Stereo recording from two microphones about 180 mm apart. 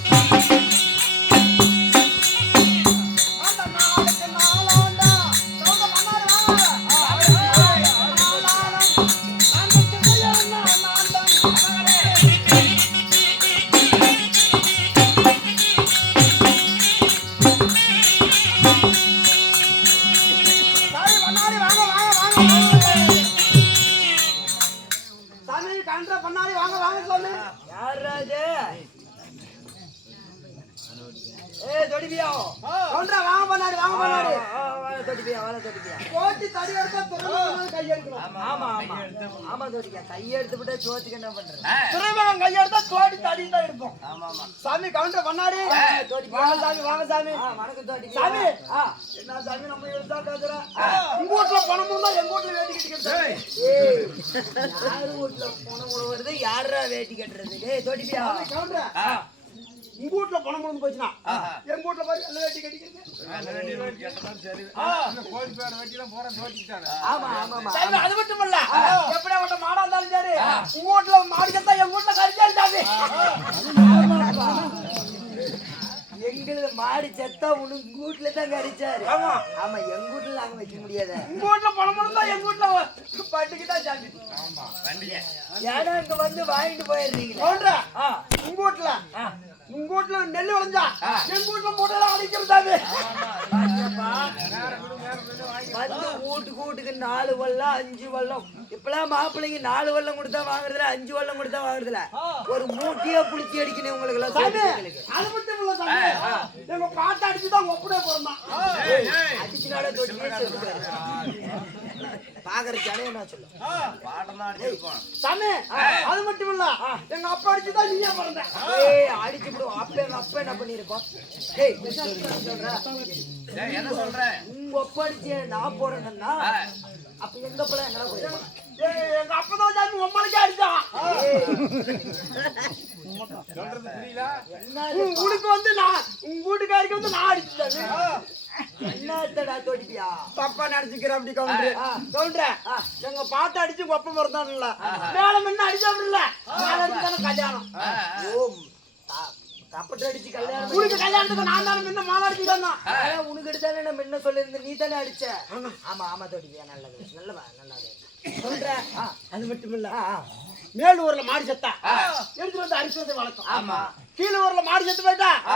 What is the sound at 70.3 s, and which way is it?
Speech, 25° right (ahead or behind).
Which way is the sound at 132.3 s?
80° left.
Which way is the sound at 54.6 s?
70° left (ahead or behind).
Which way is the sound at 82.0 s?
10° left (ahead or behind).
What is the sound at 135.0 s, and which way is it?
Speech, centre (ahead or behind).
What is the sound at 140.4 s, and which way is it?
Speech, 10° left (ahead or behind).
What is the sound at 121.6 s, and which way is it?
Speech, centre (ahead or behind).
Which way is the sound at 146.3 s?
10° right (ahead or behind).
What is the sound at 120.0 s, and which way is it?
Speech, 10° right (ahead or behind).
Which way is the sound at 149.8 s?
5° right (ahead or behind).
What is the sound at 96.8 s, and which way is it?
A man's voice, 10° left (ahead or behind).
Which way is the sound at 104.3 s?
10° right (ahead or behind).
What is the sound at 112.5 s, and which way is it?
A man's voice, centre (ahead or behind).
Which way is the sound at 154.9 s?
Centre (ahead or behind).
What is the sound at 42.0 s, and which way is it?
Speech, centre (ahead or behind).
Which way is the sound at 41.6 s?
15° right (ahead or behind).